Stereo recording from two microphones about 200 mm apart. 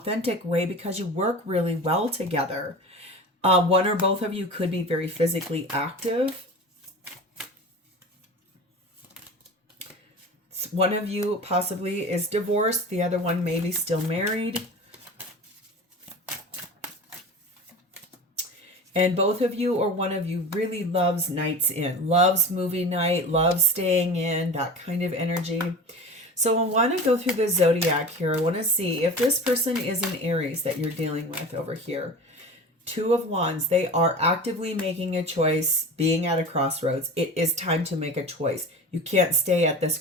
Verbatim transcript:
authentic way because you work really well together. Uh, one or both of you could be very physically active. One of you possibly is divorced. The other one may be still married. And both of you or one of you really loves nights in, loves movie night, loves staying in, that kind of energy. So I want to go through the zodiac here. I want to see if this person is an Aries that you're dealing with over here. Two of Wands, they are actively making a choice, being at a crossroads. It is time to make a choice. You can't stay at this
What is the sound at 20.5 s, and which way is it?
Speech, 30° right (ahead or behind).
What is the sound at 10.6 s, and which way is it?
Speech, 30° right (ahead or behind).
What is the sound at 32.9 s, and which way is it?
Speech, 30° right (ahead or behind).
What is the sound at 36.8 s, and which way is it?
Speech, 30° right (ahead or behind).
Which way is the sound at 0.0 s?
30° right (ahead or behind).